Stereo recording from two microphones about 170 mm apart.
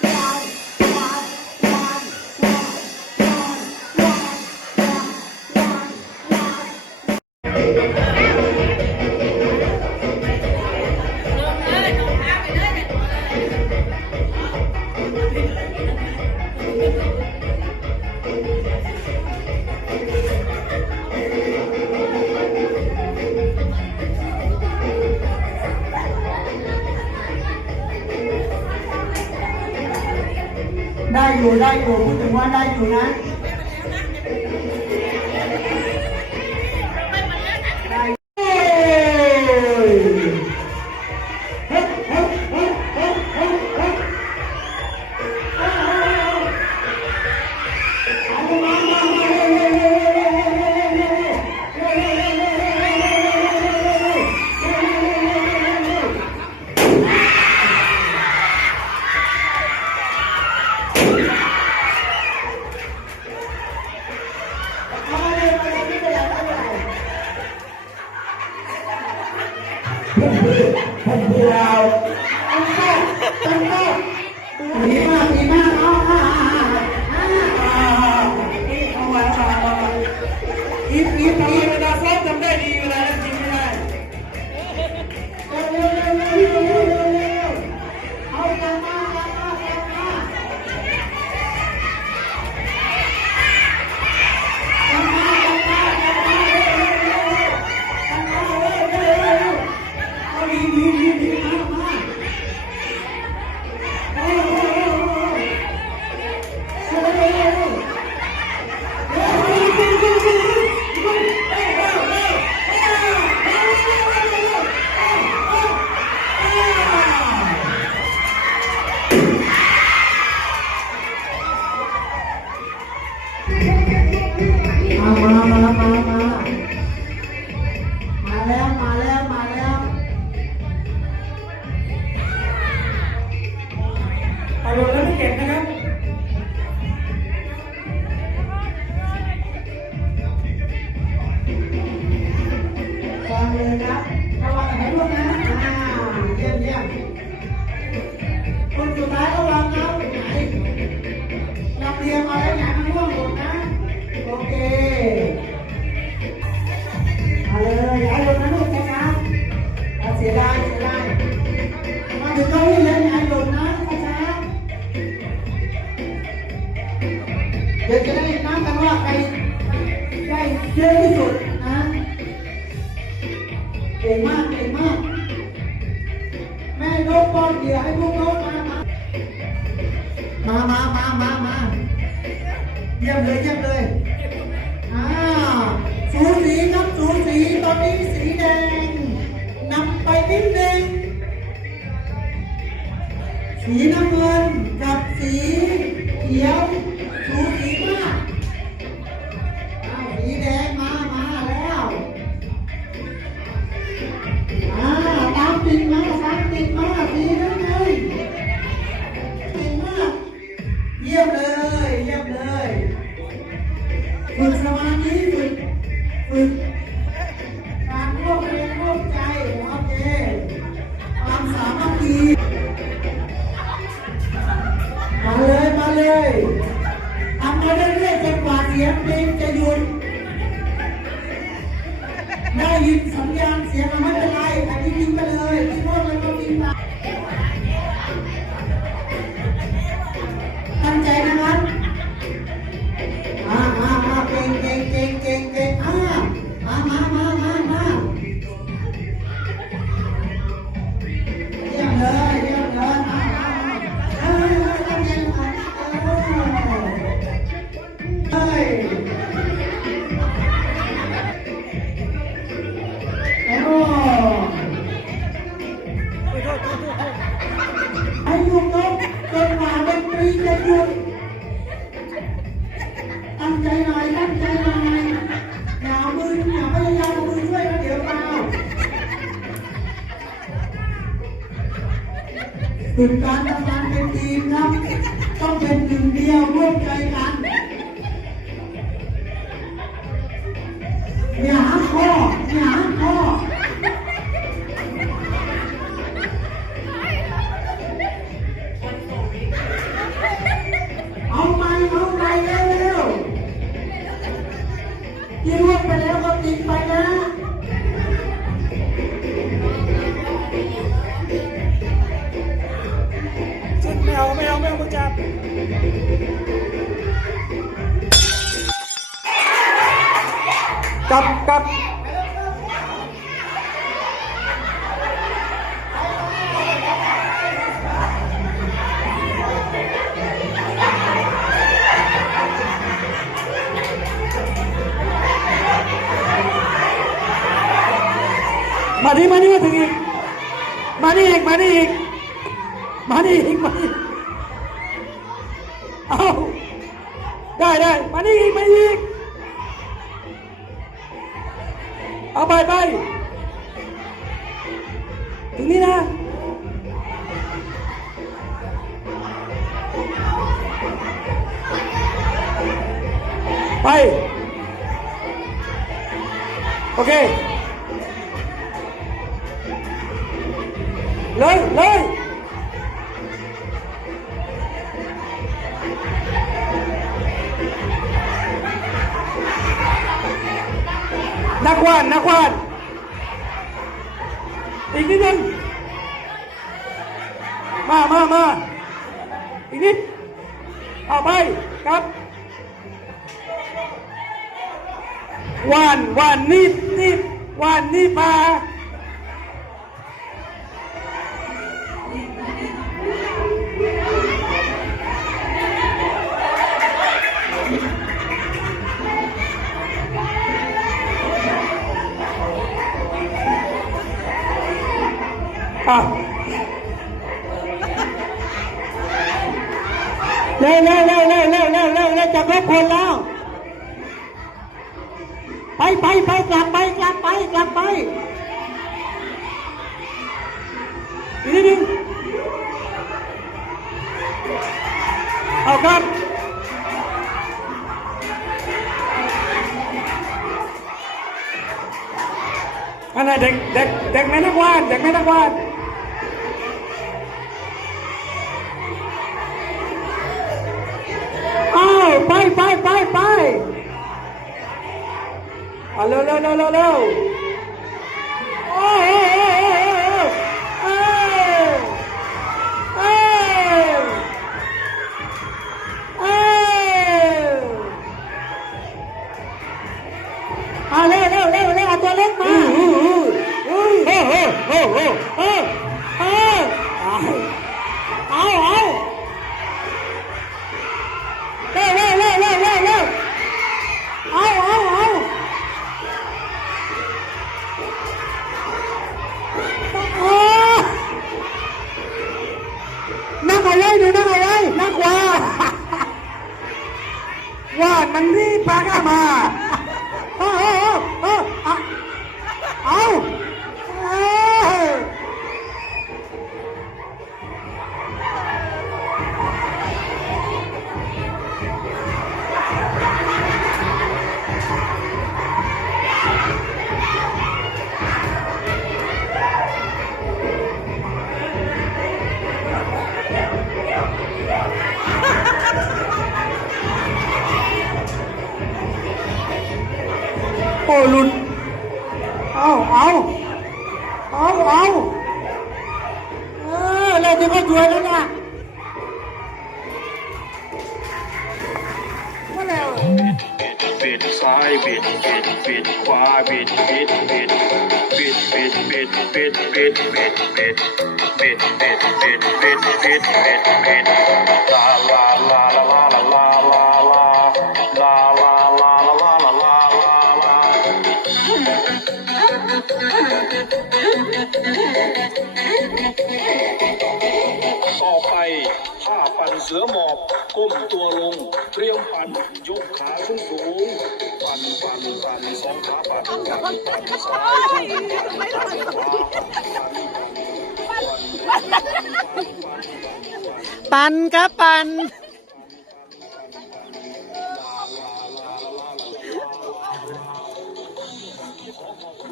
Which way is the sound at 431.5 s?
35° right (ahead or behind).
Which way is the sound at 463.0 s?
30° right (ahead or behind).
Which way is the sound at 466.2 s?
30° right (ahead or behind).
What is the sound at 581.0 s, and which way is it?
Snake, 50° left (ahead or behind).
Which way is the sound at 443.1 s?
35° right (ahead or behind).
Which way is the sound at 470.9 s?
30° right (ahead or behind).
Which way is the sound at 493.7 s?
30° right (ahead or behind).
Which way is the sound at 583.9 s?
Centre (ahead or behind).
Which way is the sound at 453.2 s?
10° right (ahead or behind).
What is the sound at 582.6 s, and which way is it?
Chatter, 55° left (ahead or behind).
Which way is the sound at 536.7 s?
30° right (ahead or behind).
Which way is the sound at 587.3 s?
50° left (ahead or behind).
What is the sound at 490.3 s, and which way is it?
Baby cry, 30° right (ahead or behind).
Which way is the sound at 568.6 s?
65° left (ahead or behind).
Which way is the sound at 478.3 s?
35° right (ahead or behind).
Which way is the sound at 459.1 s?
30° right (ahead or behind).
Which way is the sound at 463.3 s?
30° right (ahead or behind).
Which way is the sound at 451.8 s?
35° right (ahead or behind).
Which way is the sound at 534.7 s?
25° right (ahead or behind).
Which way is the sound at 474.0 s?
35° right (ahead or behind).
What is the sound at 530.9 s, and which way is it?
Music, 30° right (ahead or behind).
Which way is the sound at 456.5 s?
30° right (ahead or behind).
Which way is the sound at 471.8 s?
35° right (ahead or behind).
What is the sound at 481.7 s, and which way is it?
Music, 30° right (ahead or behind).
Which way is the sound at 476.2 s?
35° right (ahead or behind).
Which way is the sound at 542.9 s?
45° left (ahead or behind).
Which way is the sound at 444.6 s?
35° right (ahead or behind).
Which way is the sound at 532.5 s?
10° right (ahead or behind).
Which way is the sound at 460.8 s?
30° right (ahead or behind).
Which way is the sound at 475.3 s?
35° right (ahead or behind).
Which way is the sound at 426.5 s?
35° right (ahead or behind).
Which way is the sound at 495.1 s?
25° right (ahead or behind).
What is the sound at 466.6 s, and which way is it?
Siren, 30° right (ahead or behind).